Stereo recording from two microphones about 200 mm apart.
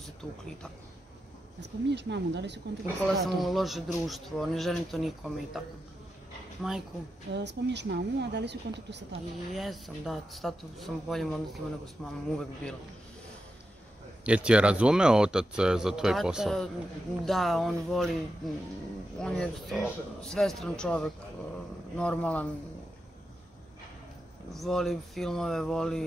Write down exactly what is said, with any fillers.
tukli i tako. Ne spominješ mamu, da li su kontaktirali s tatom? Upala sam u loše društvo, ne želim to nikome i tako. Majku? Spominješ mamu, a da li si u kontaktu sa tatom? Jesam, da, s tatom sam u boljim odnosima nego s mamom, uvek bila. Je ti je razumeo otac za tvoj posao? Da, on voli, on je svestran čovek, normalan, voli filmove, voli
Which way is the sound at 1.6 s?
60° right (ahead or behind).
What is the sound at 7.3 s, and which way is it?
A woman's voice, 60° right (ahead or behind).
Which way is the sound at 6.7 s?
5° right (ahead or behind).